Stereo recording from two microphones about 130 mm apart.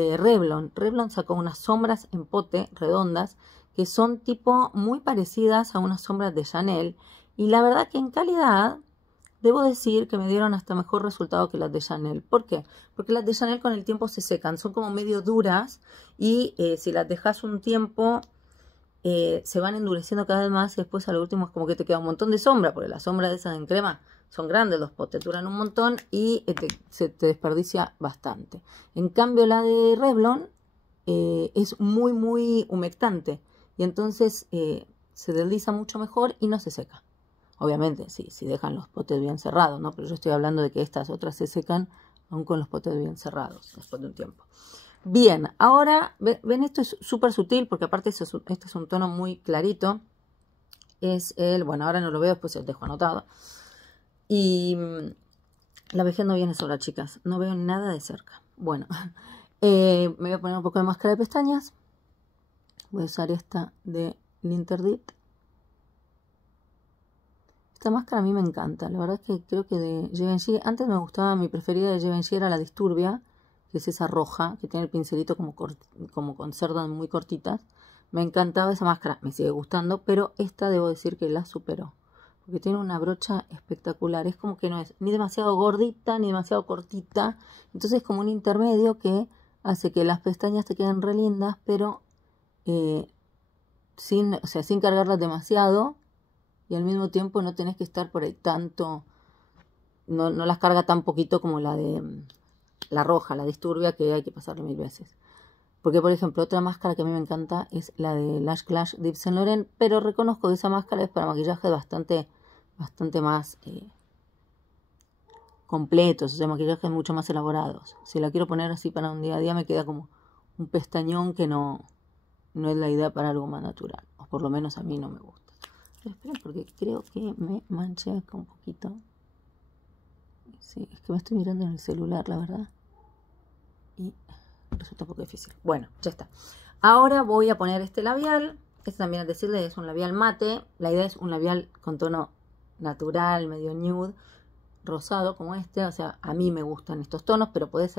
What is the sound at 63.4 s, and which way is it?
Speech, 25° right (ahead or behind).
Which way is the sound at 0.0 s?
25° right (ahead or behind).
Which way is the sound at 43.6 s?
15° right (ahead or behind).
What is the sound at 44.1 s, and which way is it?
Speech, 25° right (ahead or behind).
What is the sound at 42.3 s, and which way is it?
Speech, 25° right (ahead or behind).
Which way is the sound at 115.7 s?
20° right (ahead or behind).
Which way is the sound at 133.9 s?
25° right (ahead or behind).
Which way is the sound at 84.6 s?
25° right (ahead or behind).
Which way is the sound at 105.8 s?
25° right (ahead or behind).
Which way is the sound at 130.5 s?
25° right (ahead or behind).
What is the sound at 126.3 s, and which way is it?
Speech, 10° right (ahead or behind).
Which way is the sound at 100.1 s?
25° right (ahead or behind).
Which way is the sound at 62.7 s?
25° right (ahead or behind).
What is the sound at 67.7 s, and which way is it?
Speech, 25° right (ahead or behind).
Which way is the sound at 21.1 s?
25° right (ahead or behind).